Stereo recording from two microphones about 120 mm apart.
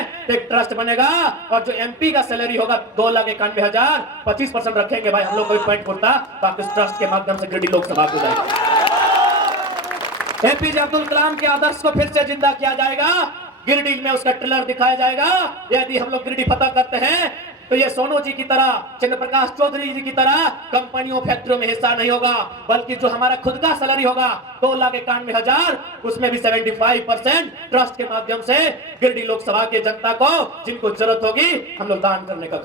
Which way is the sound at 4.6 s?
55° right (ahead or behind).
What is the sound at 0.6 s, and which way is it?
A man's voice, 25° left (ahead or behind).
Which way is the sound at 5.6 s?
50° right (ahead or behind).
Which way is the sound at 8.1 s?
40° left (ahead or behind).